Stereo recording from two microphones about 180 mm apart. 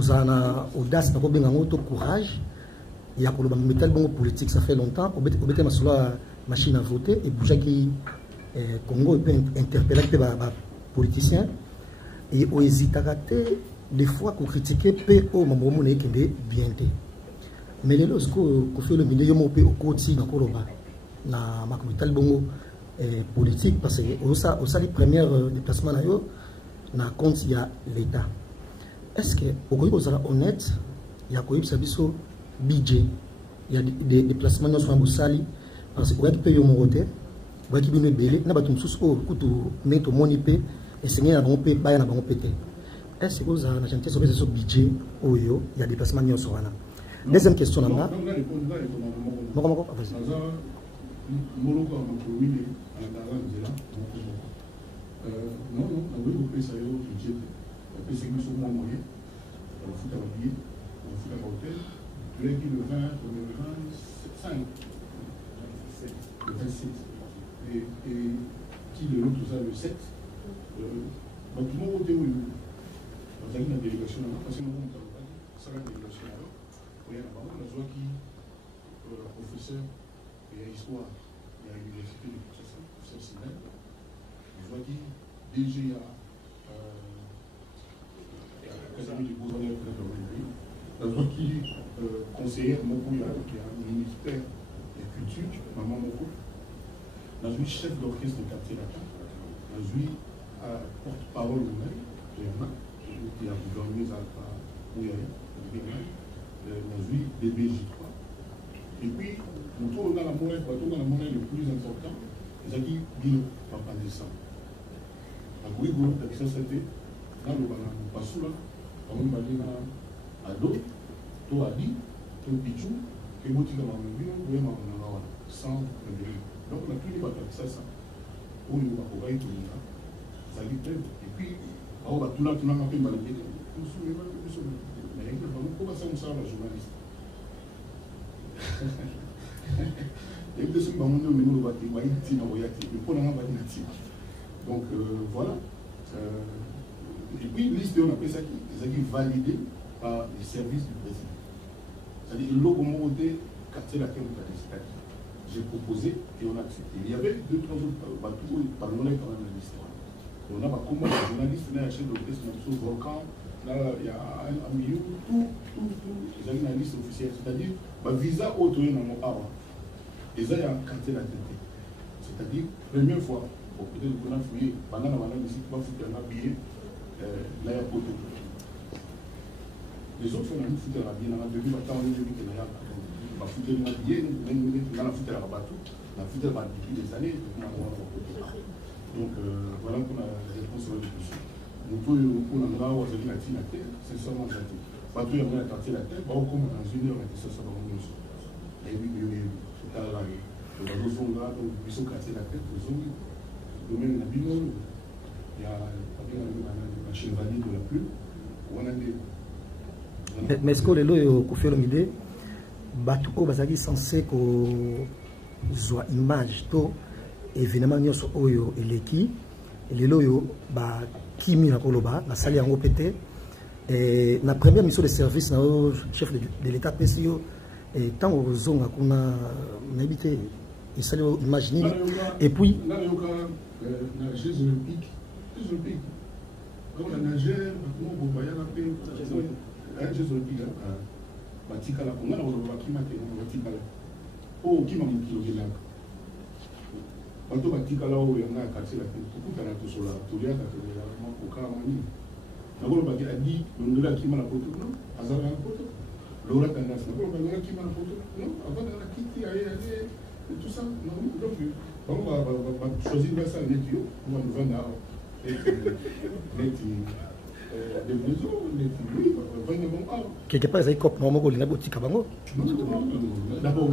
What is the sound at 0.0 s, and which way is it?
A man's voice, 20° left (ahead or behind).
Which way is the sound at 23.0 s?
20° left (ahead or behind).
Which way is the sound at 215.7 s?
15° left (ahead or behind).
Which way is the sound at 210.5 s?
10° left (ahead or behind).